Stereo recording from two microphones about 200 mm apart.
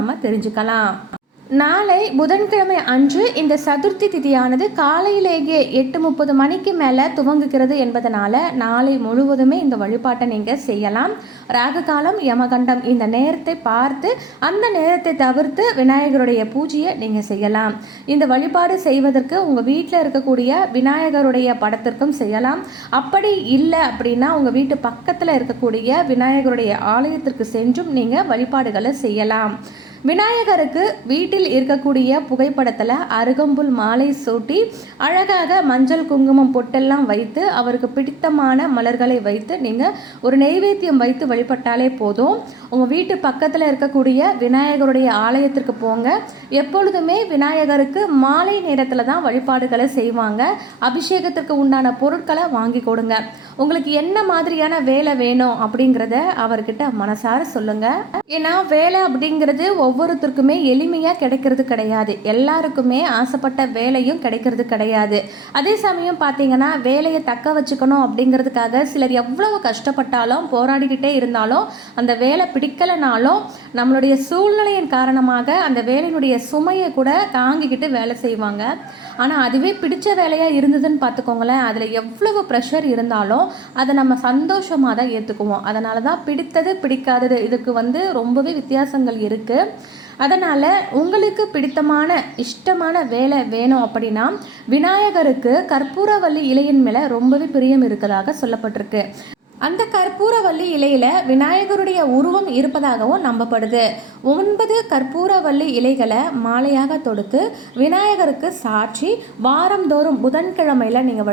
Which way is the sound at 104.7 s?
20° right (ahead or behind).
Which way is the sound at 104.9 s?
40° right (ahead or behind).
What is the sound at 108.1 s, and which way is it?
A woman's voice, 40° right (ahead or behind).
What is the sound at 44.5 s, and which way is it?
A woman's voice, 20° right (ahead or behind).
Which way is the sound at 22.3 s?
20° right (ahead or behind).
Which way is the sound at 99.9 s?
40° right (ahead or behind).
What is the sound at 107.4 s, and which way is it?
A woman's voice, 25° right (ahead or behind).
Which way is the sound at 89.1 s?
20° right (ahead or behind).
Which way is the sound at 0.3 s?
25° right (ahead or behind).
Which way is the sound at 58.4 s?
20° right (ahead or behind).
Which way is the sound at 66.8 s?
25° right (ahead or behind).